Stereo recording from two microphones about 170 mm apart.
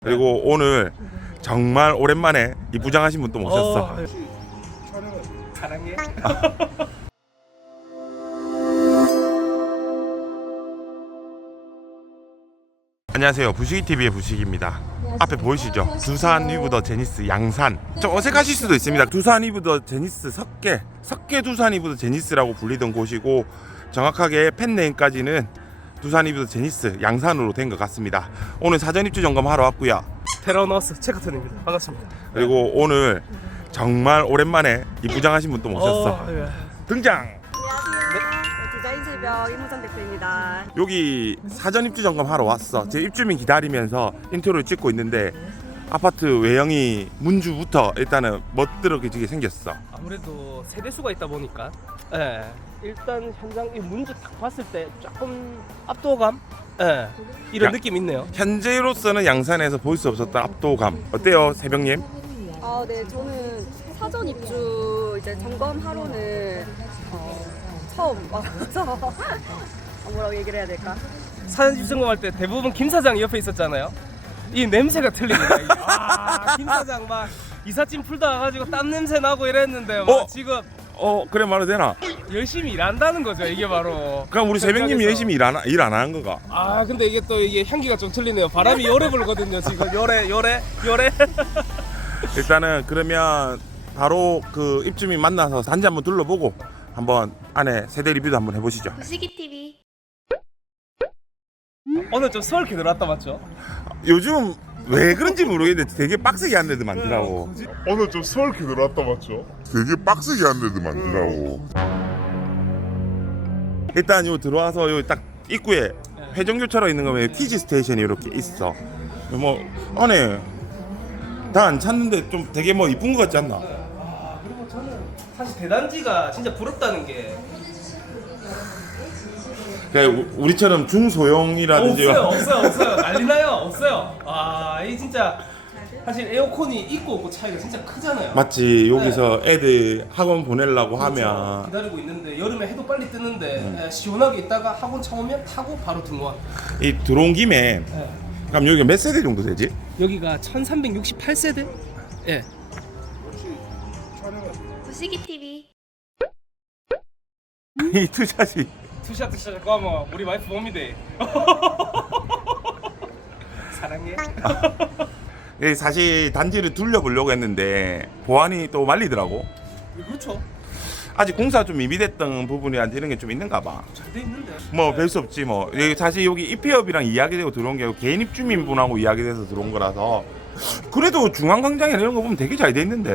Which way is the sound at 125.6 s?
10° left (ahead or behind).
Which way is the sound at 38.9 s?
20° right (ahead or behind).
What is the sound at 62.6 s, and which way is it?
Speech, 20° right (ahead or behind).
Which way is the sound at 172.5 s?
5° left (ahead or behind).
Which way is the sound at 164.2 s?
Centre (ahead or behind).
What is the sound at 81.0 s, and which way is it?
Speech, 10° right (ahead or behind).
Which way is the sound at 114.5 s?
20° right (ahead or behind).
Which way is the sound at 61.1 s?
15° left (ahead or behind).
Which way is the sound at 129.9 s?
30° right (ahead or behind).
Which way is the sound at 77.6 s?
5° left (ahead or behind).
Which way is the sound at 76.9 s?
15° left (ahead or behind).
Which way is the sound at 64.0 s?
25° right (ahead or behind).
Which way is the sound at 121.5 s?
20° right (ahead or behind).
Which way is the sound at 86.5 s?
30° left (ahead or behind).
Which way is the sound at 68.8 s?
15° right (ahead or behind).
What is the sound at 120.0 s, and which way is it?
A man's voice, 20° right (ahead or behind).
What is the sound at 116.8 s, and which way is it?
Speech, 10° right (ahead or behind).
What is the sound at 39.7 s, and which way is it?
A man's voice, 15° right (ahead or behind).